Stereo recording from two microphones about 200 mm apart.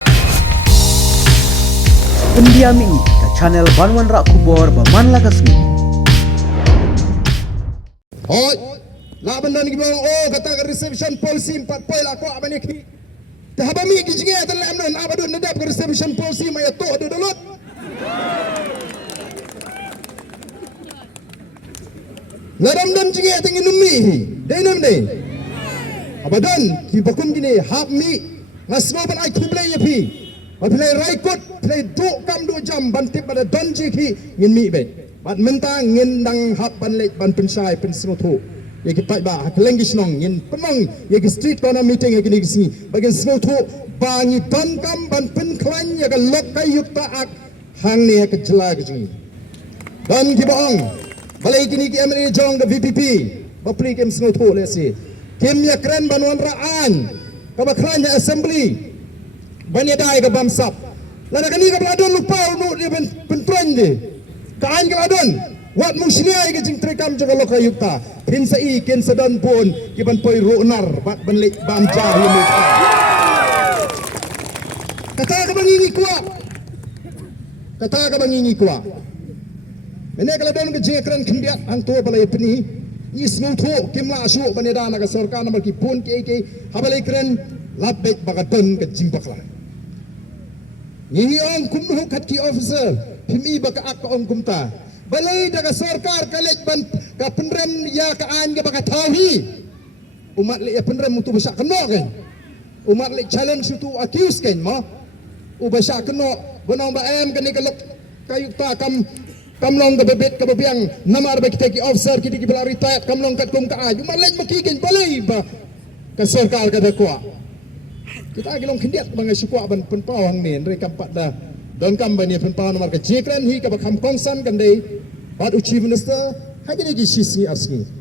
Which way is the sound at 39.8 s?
70° left (ahead or behind).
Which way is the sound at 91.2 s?
35° left (ahead or behind).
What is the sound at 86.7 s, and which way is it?
A man's voice, 65° left (ahead or behind).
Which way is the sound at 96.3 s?
65° left (ahead or behind).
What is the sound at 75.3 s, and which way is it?
A man's voice, 40° left (ahead or behind).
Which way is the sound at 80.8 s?
70° left (ahead or behind).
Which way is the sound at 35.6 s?
70° left (ahead or behind).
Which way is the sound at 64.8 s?
35° left (ahead or behind).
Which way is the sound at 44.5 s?
70° left (ahead or behind).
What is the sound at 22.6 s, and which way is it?
A man's voice, 40° left (ahead or behind).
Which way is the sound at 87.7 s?
35° left (ahead or behind).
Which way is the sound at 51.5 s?
65° left (ahead or behind).